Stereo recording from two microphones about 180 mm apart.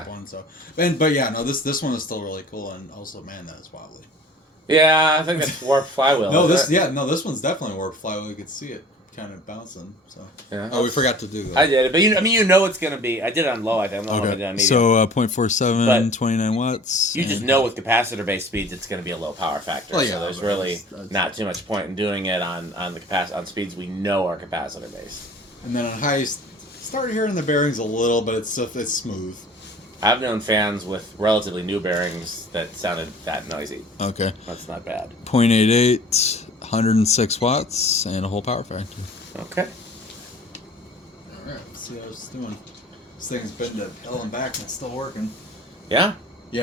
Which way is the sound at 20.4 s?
25° right (ahead or behind).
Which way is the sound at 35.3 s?
35° left (ahead or behind).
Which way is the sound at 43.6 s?
45° left (ahead or behind).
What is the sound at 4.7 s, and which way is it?
Speech, 25° right (ahead or behind).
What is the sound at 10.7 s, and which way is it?
Speech, 40° left (ahead or behind).